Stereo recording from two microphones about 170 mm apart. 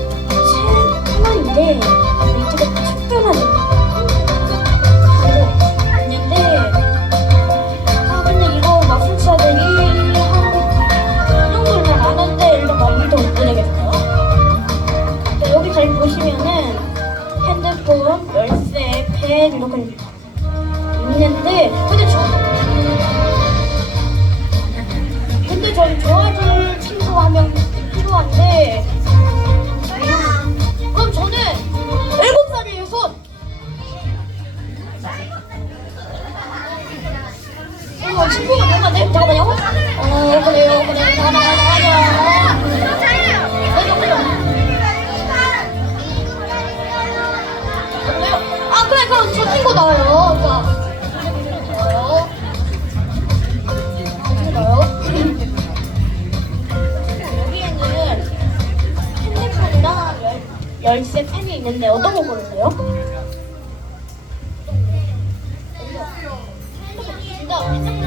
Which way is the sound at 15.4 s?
30° right (ahead or behind).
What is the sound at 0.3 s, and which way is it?
Music, 30° right (ahead or behind).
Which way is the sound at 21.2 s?
25° right (ahead or behind).